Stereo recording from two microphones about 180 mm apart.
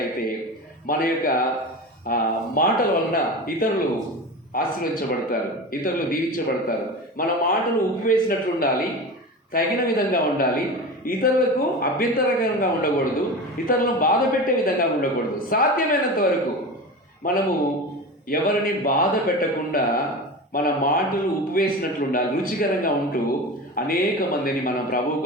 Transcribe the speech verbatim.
అయితే మన యొక్క మాటల వలన ఇతరులు ఆశీర్వదించబడతారు, ఇతరులు దీవించబడతారు. మన మాటలు ఉప్పివేసినట్లు ఉండాలి, తగిన విధంగా ఉండాలి, ఇతరులకు అభ్యంతరకరంగా ఉండకూడదు, ఇతరులను బాధ పెట్టే విధంగా ఉండకూడదు. సాధ్యమైనంత వరకు మనము ఎవరిని బాధ పెట్టకుండా మన మాటలు ఉప్పివేసినట్లు ఉండాలి, రుచికరంగా ఉంటూ అనేక మందిని మనం ప్రభు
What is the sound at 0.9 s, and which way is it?
A man's voice, 50° left (ahead or behind).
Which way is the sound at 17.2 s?
50° left (ahead or behind).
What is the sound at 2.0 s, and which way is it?
A man's voice, 50° left (ahead or behind).